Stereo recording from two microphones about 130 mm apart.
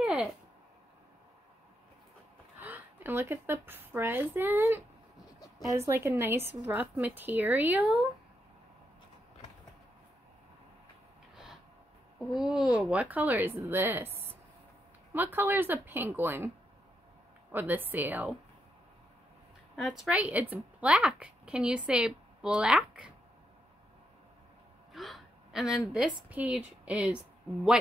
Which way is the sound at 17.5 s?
15° right (ahead or behind).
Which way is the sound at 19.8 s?
Centre (ahead or behind).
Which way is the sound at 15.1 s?
15° right (ahead or behind).